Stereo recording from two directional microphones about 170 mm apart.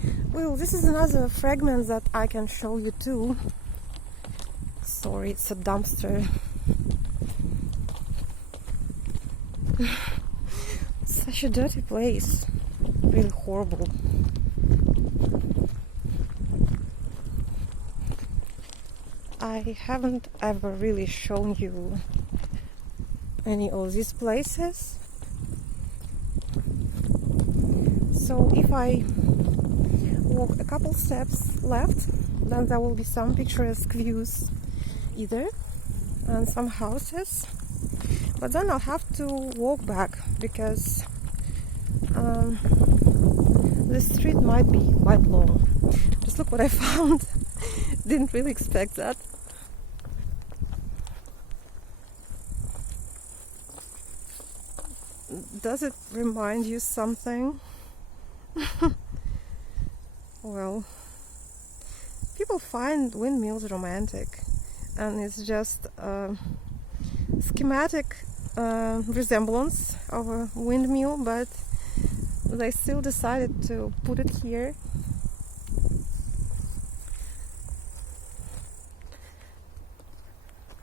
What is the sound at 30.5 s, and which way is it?
Speech, 15° left (ahead or behind).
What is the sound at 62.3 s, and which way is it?
Speech, 5° left (ahead or behind).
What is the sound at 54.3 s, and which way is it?
Insect, 30° left (ahead or behind).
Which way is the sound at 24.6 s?
10° left (ahead or behind).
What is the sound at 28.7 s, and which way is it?
Speech, centre (ahead or behind).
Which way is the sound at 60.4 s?
5° left (ahead or behind).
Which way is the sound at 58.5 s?
Centre (ahead or behind).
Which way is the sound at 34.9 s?
20° left (ahead or behind).